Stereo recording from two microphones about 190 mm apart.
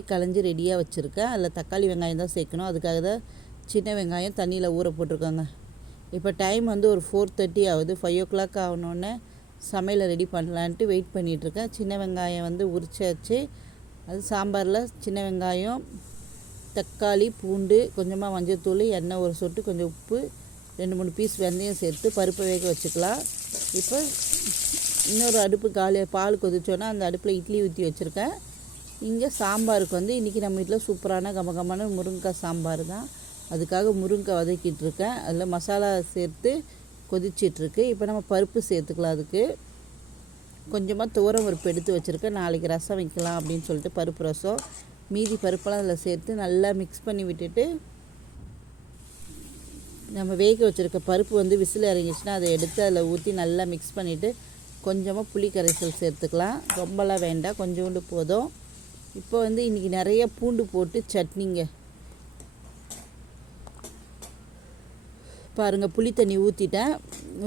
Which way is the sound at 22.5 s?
20° right (ahead or behind).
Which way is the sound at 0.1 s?
25° right (ahead or behind).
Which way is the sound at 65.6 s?
20° right (ahead or behind).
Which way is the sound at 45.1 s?
20° right (ahead or behind).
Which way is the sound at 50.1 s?
20° right (ahead or behind).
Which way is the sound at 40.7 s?
20° right (ahead or behind).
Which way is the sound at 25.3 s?
20° right (ahead or behind).